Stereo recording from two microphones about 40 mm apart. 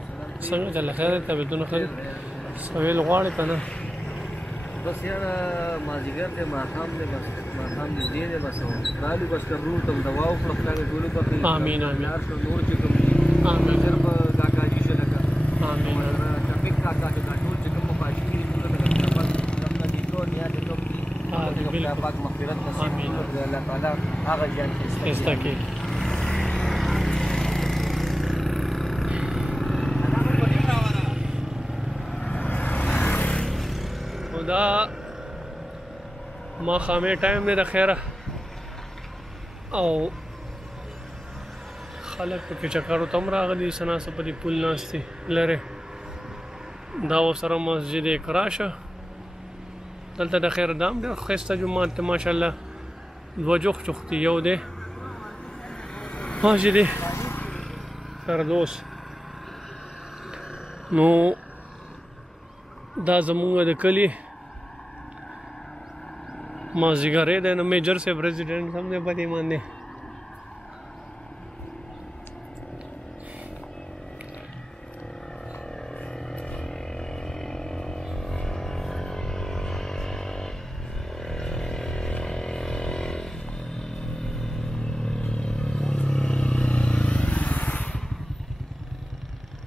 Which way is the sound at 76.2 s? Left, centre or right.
Centre.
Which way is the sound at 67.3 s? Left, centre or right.
Right.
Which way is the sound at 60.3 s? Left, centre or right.
Centre.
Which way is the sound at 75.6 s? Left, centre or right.
Centre.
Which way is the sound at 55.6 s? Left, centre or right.
Left.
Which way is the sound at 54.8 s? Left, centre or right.
Centre.